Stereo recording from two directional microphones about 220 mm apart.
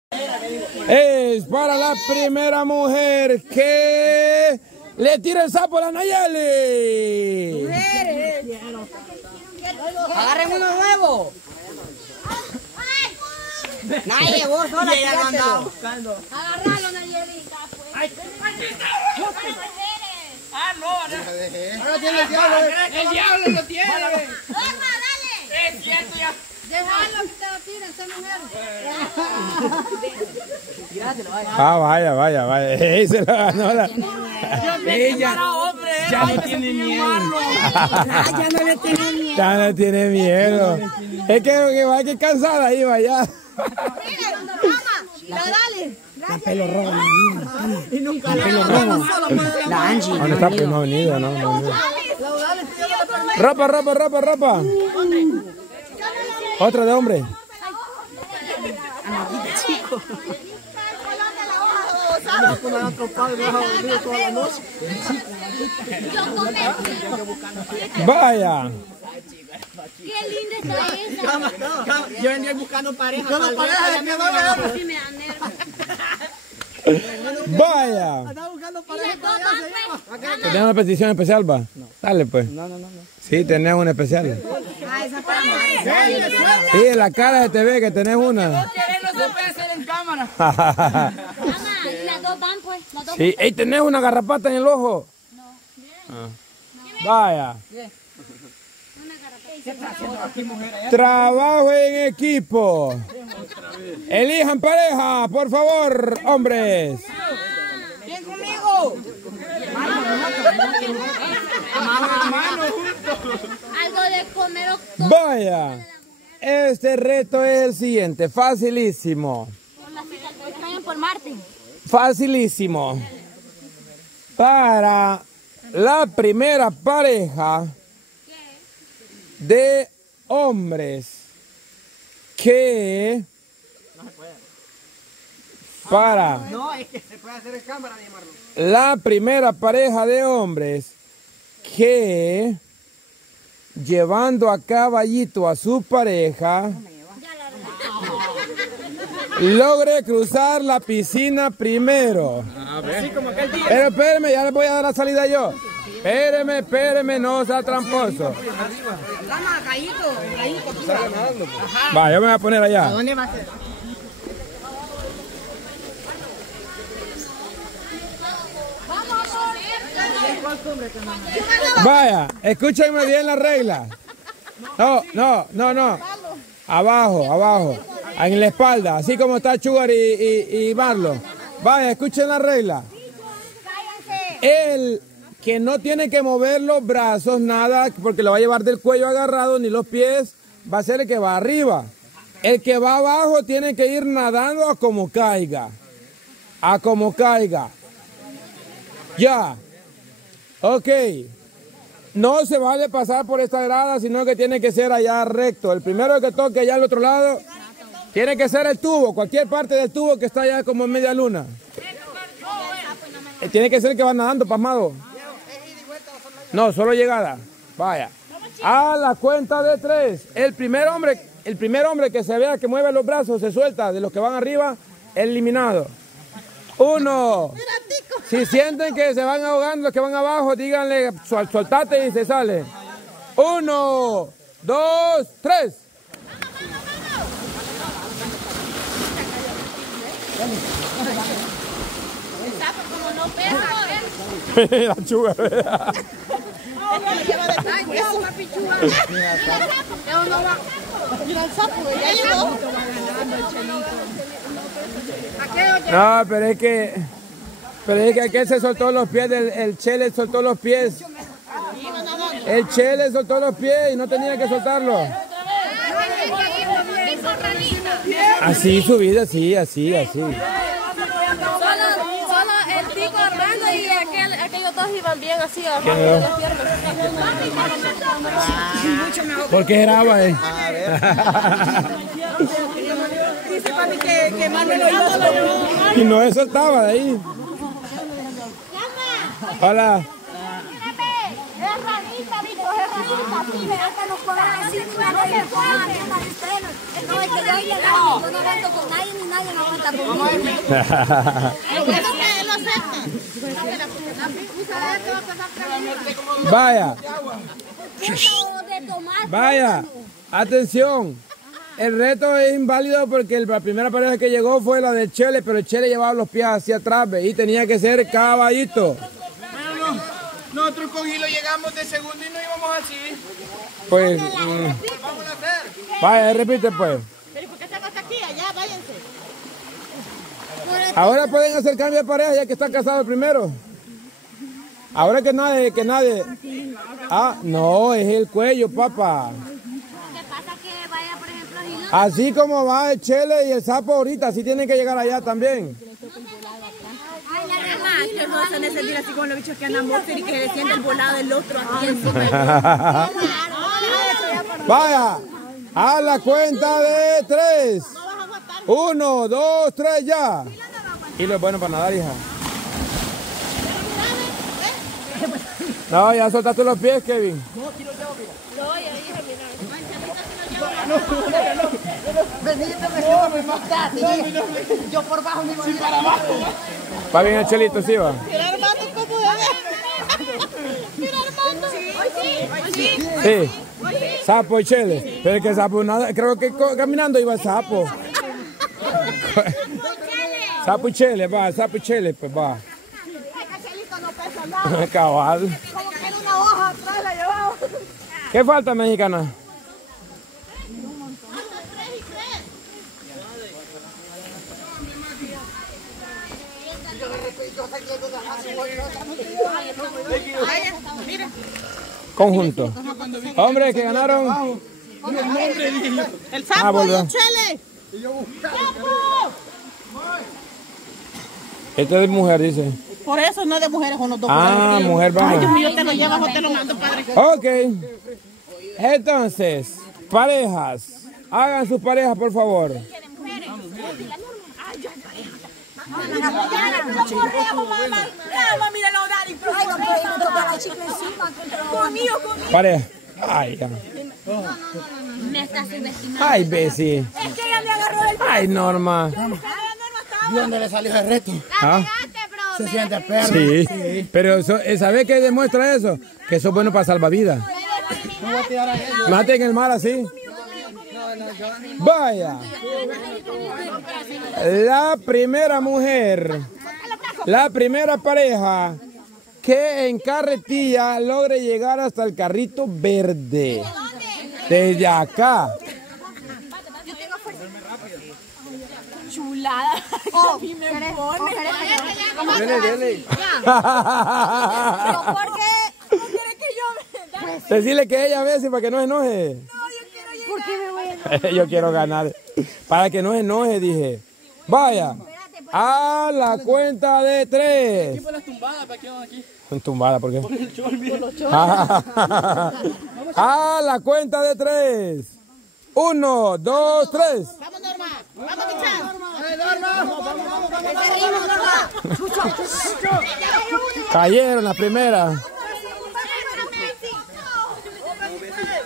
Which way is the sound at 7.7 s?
45° left (ahead or behind).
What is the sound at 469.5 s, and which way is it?
Speech, 5° right (ahead or behind).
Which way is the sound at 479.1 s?
Centre (ahead or behind).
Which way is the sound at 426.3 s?
35° left (ahead or behind).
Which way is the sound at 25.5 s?
20° left (ahead or behind).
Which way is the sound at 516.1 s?
50° right (ahead or behind).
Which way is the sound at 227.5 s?
55° right (ahead or behind).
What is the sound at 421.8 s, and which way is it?
Speech, 20° right (ahead or behind).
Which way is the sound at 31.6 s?
20° right (ahead or behind).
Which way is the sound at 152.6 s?
60° right (ahead or behind).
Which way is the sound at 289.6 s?
35° right (ahead or behind).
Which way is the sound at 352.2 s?
10° right (ahead or behind).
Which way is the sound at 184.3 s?
25° right (ahead or behind).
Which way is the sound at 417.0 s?
30° right (ahead or behind).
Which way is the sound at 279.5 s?
45° left (ahead or behind).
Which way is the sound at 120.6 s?
25° right (ahead or behind).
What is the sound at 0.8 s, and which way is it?
A man's voice, 25° right (ahead or behind).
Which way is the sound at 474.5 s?
20° right (ahead or behind).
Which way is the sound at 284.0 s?
50° right (ahead or behind).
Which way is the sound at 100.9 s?
25° right (ahead or behind).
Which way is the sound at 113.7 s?
40° left (ahead or behind).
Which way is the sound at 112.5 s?
5° left (ahead or behind).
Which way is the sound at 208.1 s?
Centre (ahead or behind).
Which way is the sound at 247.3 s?
25° right (ahead or behind).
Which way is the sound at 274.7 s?
10° left (ahead or behind).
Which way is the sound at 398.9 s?
10° right (ahead or behind).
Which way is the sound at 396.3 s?
20° left (ahead or behind).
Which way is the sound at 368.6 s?
35° left (ahead or behind).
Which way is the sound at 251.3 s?
25° right (ahead or behind).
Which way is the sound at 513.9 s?
25° right (ahead or behind).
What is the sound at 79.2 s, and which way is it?
Speech, 50° left (ahead or behind).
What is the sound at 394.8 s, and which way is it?
Speech, 25° right (ahead or behind).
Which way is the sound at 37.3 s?
30° right (ahead or behind).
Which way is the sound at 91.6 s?
45° left (ahead or behind).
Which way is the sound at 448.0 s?
10° right (ahead or behind).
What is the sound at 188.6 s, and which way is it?
A man's voice, 20° right (ahead or behind).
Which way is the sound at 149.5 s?
20° right (ahead or behind).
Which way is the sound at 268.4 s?
30° right (ahead or behind).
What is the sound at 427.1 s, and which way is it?
A man's voice, 25° right (ahead or behind).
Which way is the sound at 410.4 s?
50° left (ahead or behind).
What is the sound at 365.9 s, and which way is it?
Speech, 15° right (ahead or behind).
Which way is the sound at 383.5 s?
50° right (ahead or behind).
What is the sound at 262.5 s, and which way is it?
A man's voice, 20° right (ahead or behind).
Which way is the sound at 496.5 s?
50° right (ahead or behind).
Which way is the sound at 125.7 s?
10° right (ahead or behind).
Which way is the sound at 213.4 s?
20° right (ahead or behind).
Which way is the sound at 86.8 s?
40° right (ahead or behind).